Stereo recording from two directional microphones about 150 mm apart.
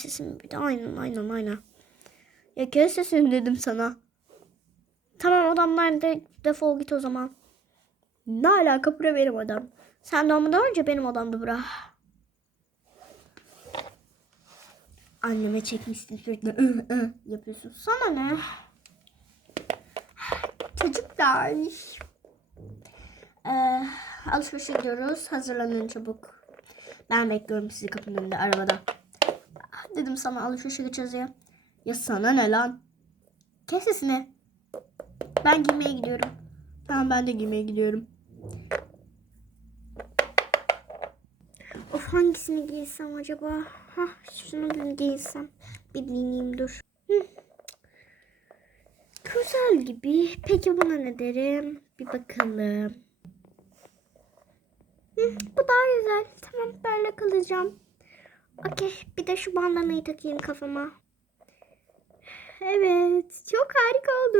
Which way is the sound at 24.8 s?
25° left (ahead or behind).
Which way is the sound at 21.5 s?
15° left (ahead or behind).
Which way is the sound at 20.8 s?
15° left (ahead or behind).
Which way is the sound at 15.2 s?
30° left (ahead or behind).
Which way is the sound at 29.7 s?
20° left (ahead or behind).